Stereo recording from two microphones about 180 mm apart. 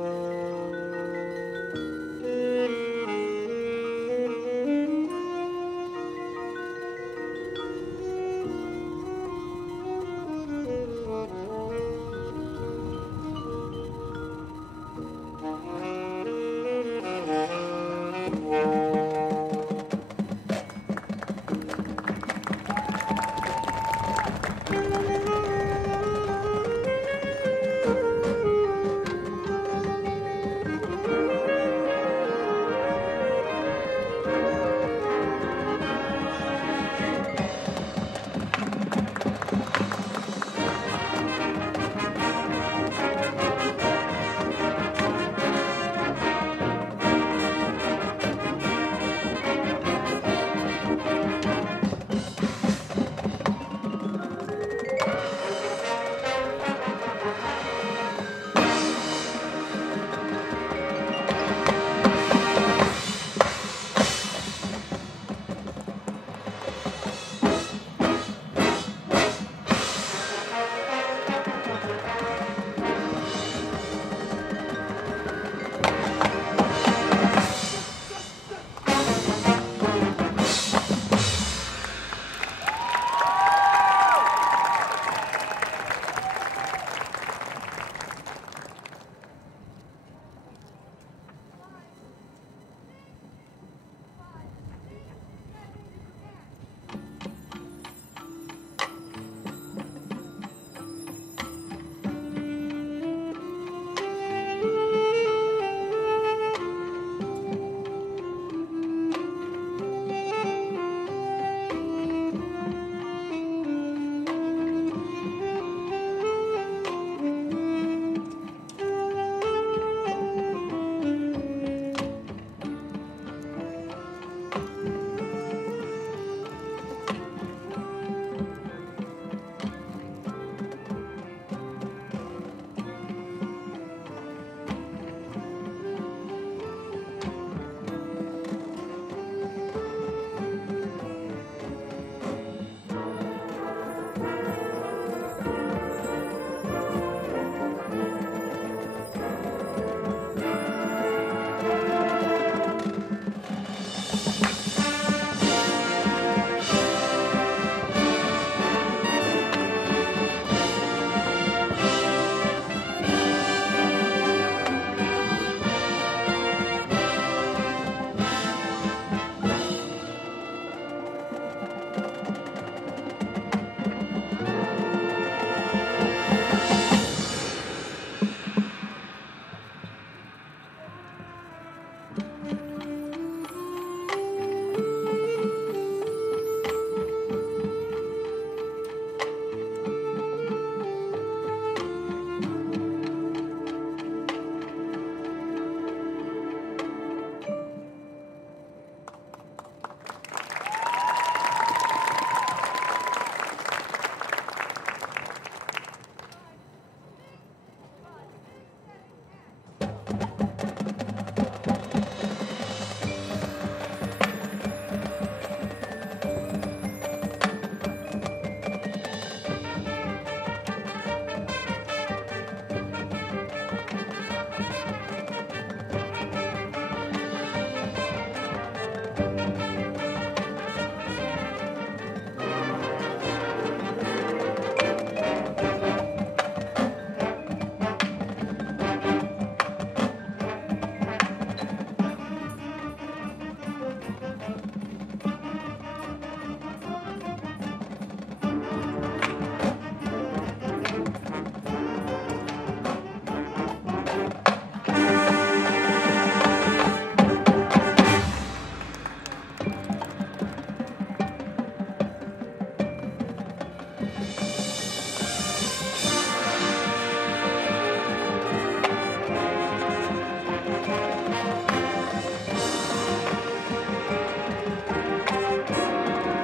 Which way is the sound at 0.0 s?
Centre (ahead or behind).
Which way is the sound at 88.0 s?
20° right (ahead or behind).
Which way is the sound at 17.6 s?
Centre (ahead or behind).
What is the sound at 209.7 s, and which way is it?
Music, centre (ahead or behind).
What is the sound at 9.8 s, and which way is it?
Music, centre (ahead or behind).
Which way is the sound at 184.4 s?
Centre (ahead or behind).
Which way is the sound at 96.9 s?
Centre (ahead or behind).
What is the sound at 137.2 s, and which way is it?
Music, centre (ahead or behind).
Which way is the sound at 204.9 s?
10° left (ahead or behind).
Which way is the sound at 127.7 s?
Centre (ahead or behind).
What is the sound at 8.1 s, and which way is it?
Music, centre (ahead or behind).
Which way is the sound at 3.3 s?
Centre (ahead or behind).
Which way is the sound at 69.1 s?
Centre (ahead or behind).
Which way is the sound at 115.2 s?
Centre (ahead or behind).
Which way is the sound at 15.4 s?
Centre (ahead or behind).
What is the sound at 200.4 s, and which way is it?
Applause, 50° left (ahead or behind).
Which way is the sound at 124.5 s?
Centre (ahead or behind).